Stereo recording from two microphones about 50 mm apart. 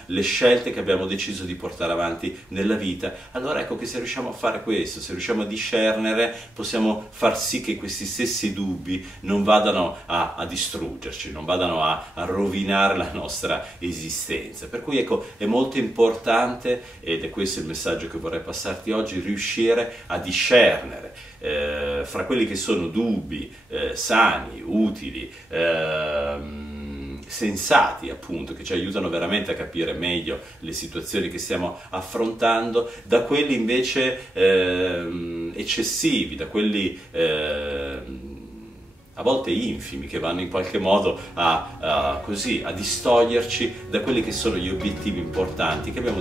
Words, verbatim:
le scelte che abbiamo deciso di portare avanti nella vita. Allora ecco che se riusciamo a fare questo, se riusciamo a discernere, possiamo far sì che questi stessi dubbi non vadano a, a distruggerci, non vadano a, a rovinare la nostra esistenza. Per cui ecco, è molto importante, ed è questo il messaggio che vorrei passarti oggi, riuscire a discernere eh, fra quelli che sono dubbi eh, sani, utili, eh, sensati appunto, che ci aiutano veramente a capire meglio le situazioni che stiamo affrontando, da quelli invece eh, eccessivi, da quelli eh, a volte infimi, che vanno in qualche modo a, a, così, a distoglierci da quelli che sono gli obiettivi importanti che abbiamo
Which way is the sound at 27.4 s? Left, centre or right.
Centre.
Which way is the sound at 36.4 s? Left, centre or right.
Centre.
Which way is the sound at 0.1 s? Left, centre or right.
Centre.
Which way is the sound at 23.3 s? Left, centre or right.
Centre.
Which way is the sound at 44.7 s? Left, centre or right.
Centre.